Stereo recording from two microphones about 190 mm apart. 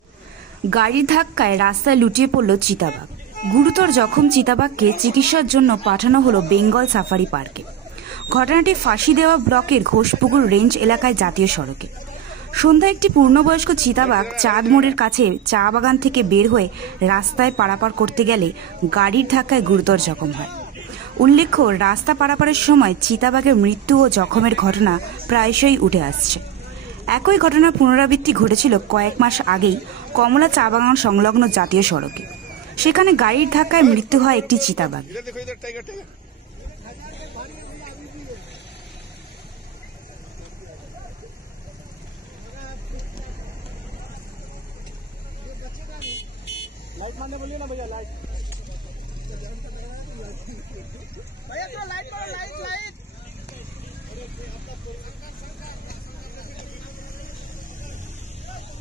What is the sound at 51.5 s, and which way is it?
Speech, 60° left (ahead or behind).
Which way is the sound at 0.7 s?
60° right (ahead or behind).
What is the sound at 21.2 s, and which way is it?
Speech, 60° right (ahead or behind).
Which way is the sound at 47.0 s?
35° right (ahead or behind).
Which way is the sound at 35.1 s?
Centre (ahead or behind).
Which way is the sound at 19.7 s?
65° right (ahead or behind).